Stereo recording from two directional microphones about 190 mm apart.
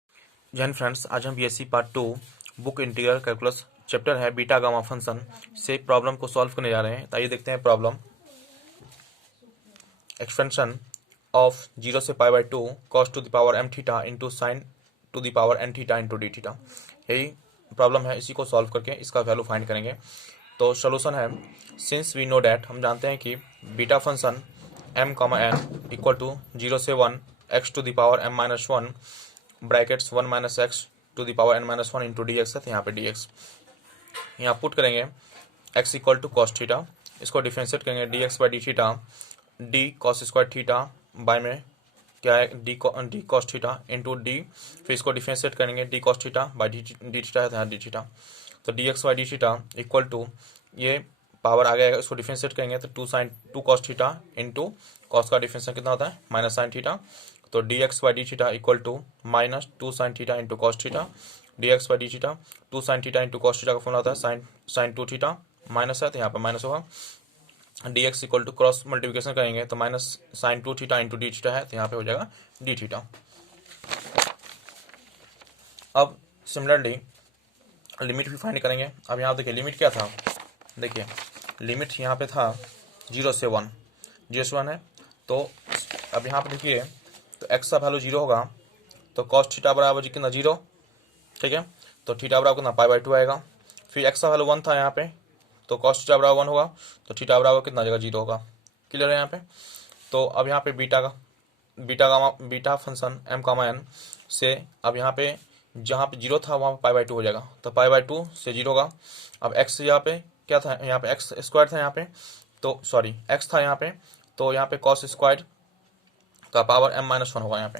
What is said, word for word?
Jain friends, आज हम BSc part two book integral calculus chapter है बीटा गामा फंक्शन से प्रॉब्लम को सॉल्व करने जा रहे हैं। तो आइए देखते हैं प्रॉब्लम। एक्सपेंशन ऑफ जीरो से pi by two cos two the power M theta into sine to the power N theta into D theta, यही प्रॉब्लम है। इसी को सॉल्व करके इसका वैल्यू फाइंड करेंगे। तो सोल्यूशन है, सिंस वी नो डैट, हम जानते हैं कि beta function M comma N equal to zero से one x to the power M minus one brackets one minus x to the power N minus one into D x है। यहाँ पे D x यहाँ put करेंगे x equal to cos theta, इसको differentiate करेंगे D x by D theta, D cos square theta by में क्या है D D cos theta into D, फिर इसको डिफरेंशिएट करेंगे D cos theta by D D theta है तो यहाँ डी थीटा, तो D x by D theta equal to ये पावर आ गया, इसको डिफरेंशिएट करेंगे तो to sign to cos theta into cos का डिफरेंशिएट कितना होता है माइनस साइन थीटा, तो D x by D theta equal to minus two sine theta into cos theta, D x by D theta two sine theta into cos theta का formula होता है sign sign to theta minus है तो यहाँ पर minus होगा, D x equal to cross multiplication करेंगे तो minus sign to theta into D theta है तो यहाँ पे हो जाएगा डी थीटा। अब सिमिलरली लिमिट भी फाइंड करेंगे। अब यहाँ देखिए लिमिट क्या था, देखिए लिमिट यहाँ पे था जीरो से वन, जीरो से वन है, तो अब यहाँ पे देखिए तो एक्स का वैल्यू जीरो होगा तो कॉस थीटा बराबर कितना जीरो, ठीक है, तो थीटा बराबर कितना पाई बाई टू आएगा। फिर एक्स का वैल्यू वन था यहाँ पे तो कॉस थीटा बराबर वन होगा तो थीटा बराबर कितना जगह जीरो होगा। क्लियर है यहाँ पे। तो अब यहाँ पे बीटा का beta gamma beta function M कामा एन से अब यहाँ पे जहाँ पे जीरो था वहाँ पे पाई बाई टू हो जाएगा, तो पाई बाई टू से जीरो होगा। अब एक्स यहाँ पे क्या था, यहाँ पे एक्स स्क्वायर था यहाँ पे, तो सॉरी एक्स था यहाँ पे, तो यहाँ पे कॉस स्क्वायर का पावर एम माइनस वन होगा यहाँ पे।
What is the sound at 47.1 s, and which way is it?
Speech, 20° right (ahead or behind).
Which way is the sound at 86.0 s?
15° right (ahead or behind).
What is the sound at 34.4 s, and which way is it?
Speech, 25° right (ahead or behind).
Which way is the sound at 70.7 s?
25° right (ahead or behind).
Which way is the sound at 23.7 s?
25° right (ahead or behind).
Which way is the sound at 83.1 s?
20° right (ahead or behind).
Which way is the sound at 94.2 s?
25° right (ahead or behind).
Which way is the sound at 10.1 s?
20° right (ahead or behind).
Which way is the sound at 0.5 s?
10° right (ahead or behind).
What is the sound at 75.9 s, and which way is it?
Speech, 15° right (ahead or behind).